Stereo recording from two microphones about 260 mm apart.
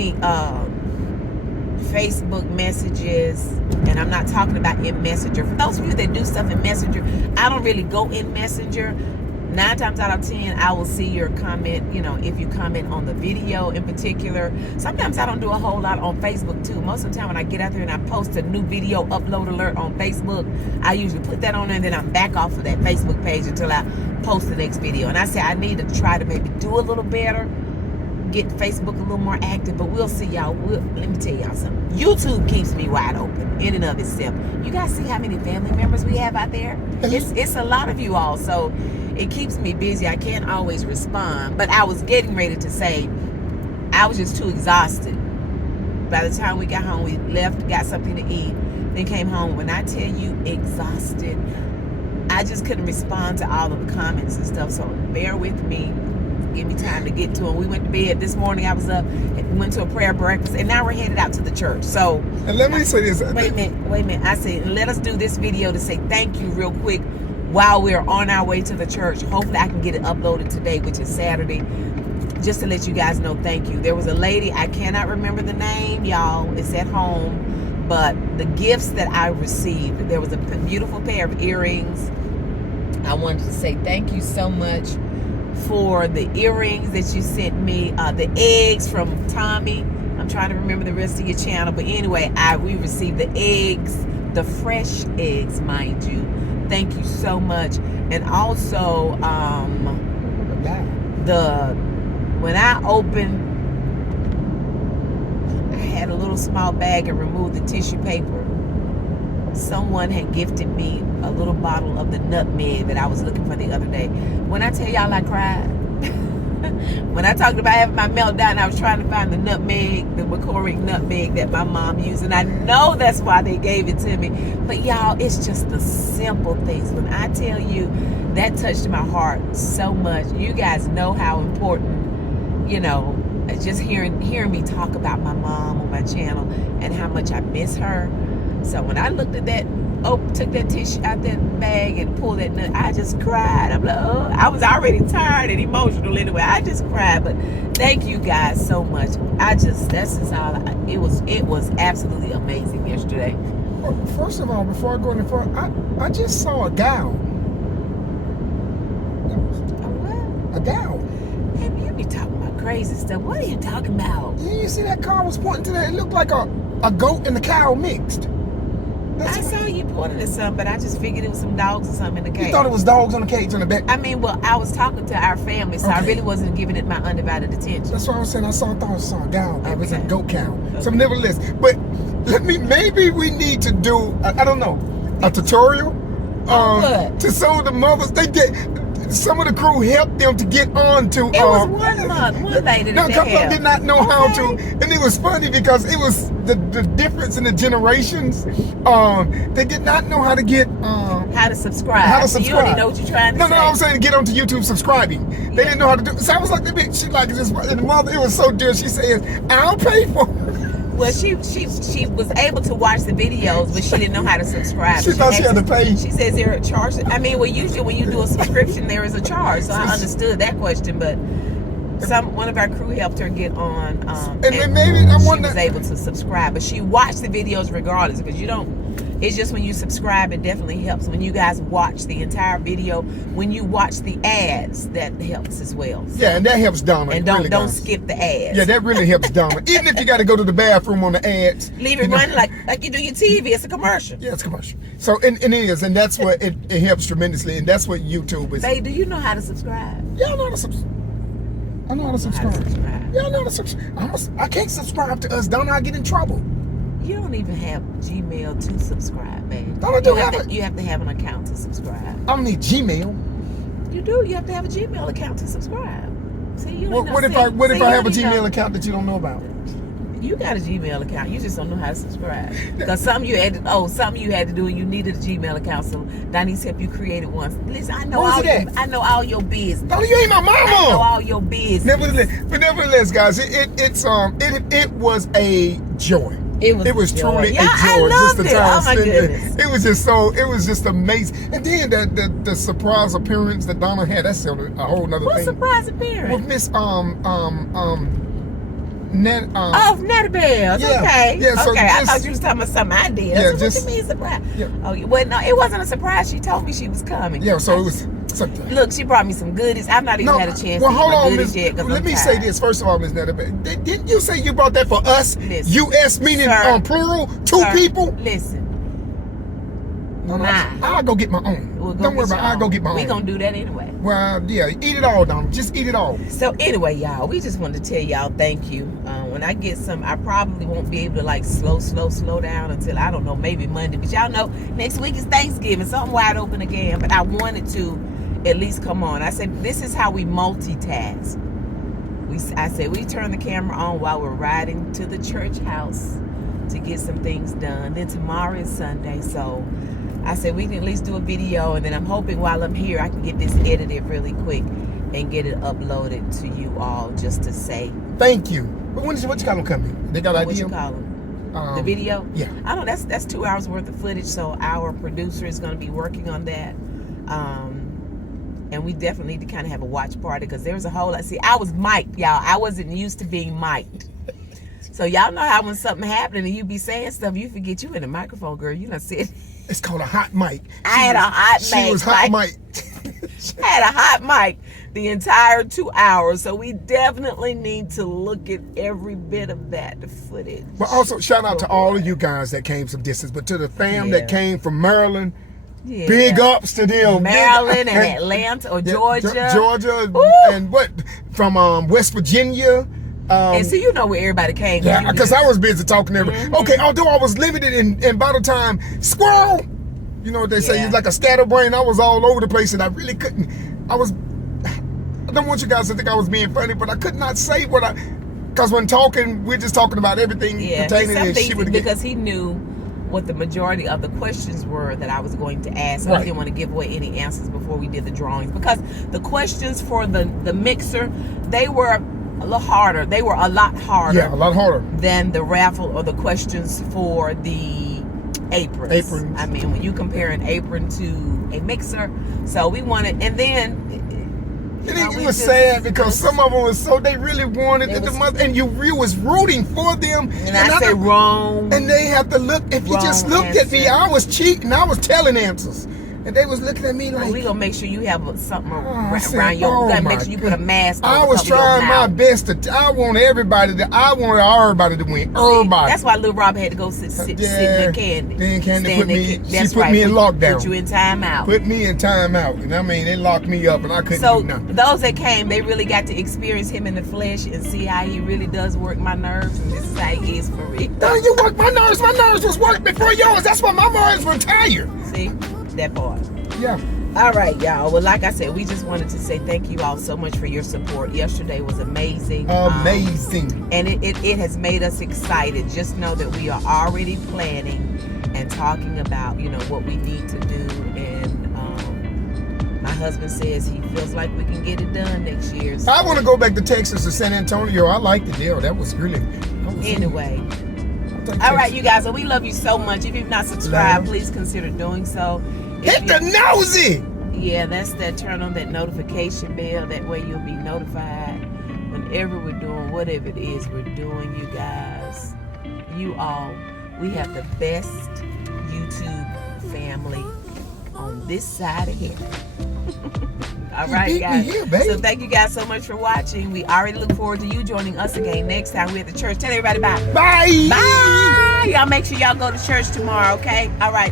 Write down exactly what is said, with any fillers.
uh, Facebook messages, and I'm not talking about in Messenger. For those of you that do stuff in Messenger, I don't really go in Messenger. Nine times out of ten, I will see your comment, you know, if you comment on the video in particular. Sometimes I don't do a whole lot on Facebook too. Most of the time when I get out there and I post a new video upload alert on Facebook, I usually put that on there and then I'm back off of that Facebook page until I post the next video. And I say I need to try to maybe do a little better, get Facebook a little more active, but we'll see, y'all. We'll, let me tell y'all something. YouTube keeps me wide open in and of itself. You guys see how many family members we have out there? It's it's a lot of you all, so it keeps me busy. I can't always respond, but I was getting ready to say I was just too exhausted. By the time we got home, we left, got something to eat, then came home. When I tell you exhausted, I just couldn't respond to all of the comments and stuff, so bear with me. Give me time to get to them. We went to bed this morning. I was up, went to a prayer breakfast, and now we're headed out to the church. So, and let me I, say this. Wait a minute, wait a minute. I said, let us do this video to say thank you real quick while we're on our way to the church. Hopefully, I can get it uploaded today, which is Saturday, just to let you guys know thank you. There was a lady, I cannot remember the name, y'all. It's at home, but the gifts that I received, there was a beautiful pair of earrings. I wanted to say thank you so much for the earrings that you sent me, uh, the eggs from Tommy. I'm trying to remember the rest of your channel, but anyway, I we received the eggs, the fresh eggs, mind you. Thank you so much. And also, um, the when I opened, I had a little small bag and removed the tissue paper. Someone had gifted me a little bottle of the nutmeg that I was looking for the other day. When I tell y'all I cried, when I talked about having my meltdown, I was trying to find the nutmeg, the McCormick nutmeg that my mom used, and I know that's why they gave it to me. But y'all, it's just the simple things. When I tell you, that touched my heart so much. You guys know how important, you know, just hearing hearing me talk about my mom on my channel and how much I miss her. So when I looked at that, oh, took that tissue out that bag and pulled that nut, I just cried. I'm like, oh, I was already tired and emotional anyway. I just cried. But thank you guys so much. I just, that's just all. I, it was, it was absolutely amazing yesterday. Well, first of all, before I go any further, I, I just saw a gown. A what? A gown. Baby, you be talking about crazy stuff. What are you talking about? Yeah, you see that car was pointing to that? It looked like a, a goat and a cow mixed. That's I saw you pointing at something, but I just figured it was some dogs or something in the cage. You thought it was dogs on the cage in the back? I mean, well, I was talking to our family, so okay. I really wasn't giving it my undivided attention. That's what I was saying. I saw, I thought I saw a gown. Okay. It was a goat cow. Okay. So nevertheless, but let me, maybe we need to do, I, I don't know, a tutorial um, what? to some of the mothers. They did. Some of the crew helped them to get on to. It was um, one month, one lady that no, they did not know okay. how to, and it was funny because it was the, the difference in the generations. Um, they did not know how to get um, how to subscribe. How to subscribe? You already know what you're trying to no, say. No, no, I'm saying to get onto YouTube subscribing. They yeah. didn't know how to do. So I was like, the big shit like this. And the mother, it was so good. She says, "I'll pay for it." Well, she she she was able to watch the videos, but she didn't know how to subscribe. She, she thought she had to pay. She says there a charge. I mean, well, usually when you do a subscription, there is a charge. So I understood that question, but some one of our crew helped her get on, um, and, and maybe I she was able to subscribe. But she watched the videos regardless, because you don't. It's just when you subscribe, it definitely helps. When you guys watch the entire video, when you watch the ads, that helps as well. So. Yeah, and that helps Donna. And don't really don't does. skip the ads. Yeah, that really helps Donna. Even if you got to go to the bathroom on the ads, leave it running like like you do your T V. It's a commercial. Yeah, it's a commercial. So and, and it is, and that's what it, it helps tremendously, and that's what YouTube is. Babe, do you know how to subscribe? Yeah, I know how to subscribe. I know how to subscribe. How to subscribe. Yeah, I know how to subscribe. I, I can't subscribe to us, Donna. I get in trouble. You don't even have Gmail to subscribe, babe. Don't I do you, have have to, you have to have an account to subscribe. I don't need Gmail. You do. You have to have a Gmail account to subscribe. See, you what, what if I what See, if I have a Gmail know. account that you don't know about? You got a Gmail account. You just don't know how to subscribe. Because some you had to, oh, some you had to do, and you needed a Gmail account. So Donnie's help you created one. Listen, I know all your, I know all your business. Donnie, you ain't my mama. I know all your business. Nevertheless, but nevertheless, guys, it, it it's um it it was a joy. It was, it was truly yeah, a joy. I loved just the time it. Oh my goodness. It was just so, it was just amazing. And then the the, the surprise appearance that Donna had, that's a whole nother what thing. What surprise appearance? With Miss um um um Nat, um, oh, Natty Bells. Yeah, okay. Yeah, so okay. Just, I thought you was talking about something I did. Yeah, so just, what you mean surprise? Yeah. Oh, well, no, it wasn't a surprise. She told me she was coming. Yeah, so I, it was. Something. Look, she brought me some goodies. I've not even no, had a chance well, to hold on, Miz, yet. Let I'm me tired. say this first of all, Miz Natty Bells. Didn't you say you brought that for us? Listen, U S meaning on um, plural, two sir, people. Listen. No, I'll, I'll go get my own. We'll Don't worry about it. I'll go get my we own. We're going to do that anyway. Well, yeah. Eat it all, Donna. Just eat it all. So, anyway, y'all, we just wanted to tell y'all thank you. Uh, when I get some, I probably won't be able to, like, slow, slow, slow down until, I don't know, maybe Monday. But y'all know, next week is Thanksgiving, so I'm wide open again. But I wanted to at least come on. I said, this is how we multitask. We, I said, we turn the camera on while we're riding to the church house to get some things done. Then tomorrow is Sunday, so I said we can at least do a video, and then I'm hoping while I'm here I can get this edited really quick and get it uploaded to you all just to say thank you. But when is what you call them coming? They got an idea? What you call them? Um, the video? Yeah. I don't know. That's that's two hours worth of footage, so our producer is going to be working on that. Um, and we definitely need to kind of have a watch party because there was a whole lot. See, I was mic'd, y'all. I wasn't used to being mic'd. So y'all know how when something happening and you be saying stuff, you forget you in the microphone, girl. You done said. It's called a hot mic. She I had was, a hot she mic. She was hot mic. I had a hot mic the entire two hours. So we definitely need to look at every bit of that, the footage. But also, shout out to all of you guys that came some distance. But to the fam yeah. that came from Maryland, yeah. big ups to them. Maryland and, and Atlanta or Georgia. Yeah, Georgia. Ooh. And what? From um, West Virginia. Um, and so you know where everybody came from. Yeah, because I was busy talking to everybody. Mm-hmm. Okay, although I was limited in, in by the time, squirrel, you know what they say, yeah. it's like a scatterbrain. I was all over the place and I really couldn't, I was, I don't want you guys to think I was being funny, but I could not say what I, because when talking, we're just talking about everything yeah, pertaining to shit. Because he knew what the majority of the questions were that I was going to ask. So right. I didn't want to give away any answers before we did the drawings. Because the questions for the, the mixer, they were a little harder. They were a lot harder. Yeah, a lot harder than the raffle or the questions for the aprons. Aprons. I mean, when you compare an apron to a mixer, so we wanted, and then you know, it was just, sad because was, some of them was so they really wanted it the month, and you really was rooting for them. And, and I, I said wrong. And they have to look. If you just looked answer. at me, I was cheating. I was telling answers. And they was looking at me like, well, we gonna make sure you have something oh, around said, your. Oh, gotta make sure you put a mask on. I was trying my best to. I want everybody to. I wanted everybody to win. Everybody. See, that's why Lil Rob had to go sit, sit, yeah, sit in Candy. Then Candy put me. She put right, me in lockdown. Put you in timeout. Put me in timeout. And I mean, they locked me up, and I couldn't so do nothing. Those that came, they really got to experience him in the flesh and see how he really does work my nerves, and this is how he is for real. No, you work my nerves. My nerves was working before yours. That's why my nerves were tired. See. That part. Yeah. All right, y'all. Well, like I said, we just wanted to say thank you all so much for your support. Yesterday was amazing. Amazing. Um, and it, it, it has made us excited. Just know that we are already planning and talking about, you know, what we need to do. And um, my husband says he feels like we can get it done next year. So. I want to go back to Texas or San Antonio. I like the deal. That was really... That was anyway. Really, all right, you guys. Well, we love you so much. If you've not subscribed, please consider doing so. Hit the nosy! Yeah, that's that. Turn on that notification bell. That way you'll be notified whenever we're doing whatever it is we're doing, you guys. You all, we have the best YouTube family on this side of here. All right, guys. Here, so thank you guys so much for watching. We already look forward to you joining us again next time we're at the church. Tell everybody bye. Bye. Bye. Y'all make sure y'all go to church tomorrow, okay? All right.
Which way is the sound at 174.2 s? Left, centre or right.
Centre.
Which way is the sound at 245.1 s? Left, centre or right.
Centre.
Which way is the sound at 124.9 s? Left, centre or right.
Centre.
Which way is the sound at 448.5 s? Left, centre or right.
Centre.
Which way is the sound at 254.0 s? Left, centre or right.
Centre.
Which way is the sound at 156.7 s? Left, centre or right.
Centre.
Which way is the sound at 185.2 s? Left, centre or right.
Centre.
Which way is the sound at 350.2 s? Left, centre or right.
Centre.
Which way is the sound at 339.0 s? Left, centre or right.
Centre.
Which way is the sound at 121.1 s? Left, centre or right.
Centre.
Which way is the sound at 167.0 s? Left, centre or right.
Centre.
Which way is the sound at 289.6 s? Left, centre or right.
Centre.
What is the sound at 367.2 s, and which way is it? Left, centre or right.
Vehicle, centre.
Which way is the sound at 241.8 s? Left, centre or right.
Centre.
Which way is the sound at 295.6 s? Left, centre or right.
Centre.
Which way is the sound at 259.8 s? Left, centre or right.
Centre.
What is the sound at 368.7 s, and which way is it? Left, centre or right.
Speech, centre.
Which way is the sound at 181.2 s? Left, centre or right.
Centre.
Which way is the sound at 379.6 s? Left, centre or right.
Centre.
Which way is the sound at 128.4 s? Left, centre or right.
Centre.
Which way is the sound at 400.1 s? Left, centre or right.
Centre.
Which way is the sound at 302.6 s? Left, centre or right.
Centre.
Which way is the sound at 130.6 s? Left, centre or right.
Centre.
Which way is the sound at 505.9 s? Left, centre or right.
Centre.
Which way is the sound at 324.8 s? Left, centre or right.
Centre.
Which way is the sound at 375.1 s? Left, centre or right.
Centre.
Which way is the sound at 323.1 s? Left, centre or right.
Centre.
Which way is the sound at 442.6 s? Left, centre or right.
Centre.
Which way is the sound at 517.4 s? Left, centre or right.
Centre.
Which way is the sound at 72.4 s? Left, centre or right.
Centre.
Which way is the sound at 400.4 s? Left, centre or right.
Centre.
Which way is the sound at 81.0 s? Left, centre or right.
Centre.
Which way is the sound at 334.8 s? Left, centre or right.
Centre.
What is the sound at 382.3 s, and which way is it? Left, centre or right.
Speech, centre.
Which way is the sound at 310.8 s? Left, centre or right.
Centre.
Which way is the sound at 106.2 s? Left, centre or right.
Centre.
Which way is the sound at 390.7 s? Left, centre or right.
Centre.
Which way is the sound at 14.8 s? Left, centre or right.
Centre.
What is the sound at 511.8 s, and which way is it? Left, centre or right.
Speech, centre.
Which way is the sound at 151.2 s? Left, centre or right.
Centre.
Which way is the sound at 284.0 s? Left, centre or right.
Centre.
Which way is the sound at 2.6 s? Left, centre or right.
Centre.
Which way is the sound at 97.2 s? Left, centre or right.
Centre.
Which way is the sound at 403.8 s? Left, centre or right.
Centre.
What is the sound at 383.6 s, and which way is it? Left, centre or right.
Speech, centre.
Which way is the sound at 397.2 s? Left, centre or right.
Centre.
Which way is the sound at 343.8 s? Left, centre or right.
Centre.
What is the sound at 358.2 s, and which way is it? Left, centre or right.
Speech, centre.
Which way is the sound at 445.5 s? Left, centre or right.
Centre.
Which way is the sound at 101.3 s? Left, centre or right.
Centre.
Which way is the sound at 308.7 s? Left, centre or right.
Centre.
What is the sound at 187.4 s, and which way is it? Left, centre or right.
Speech, centre.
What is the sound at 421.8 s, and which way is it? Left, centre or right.
Speech, centre.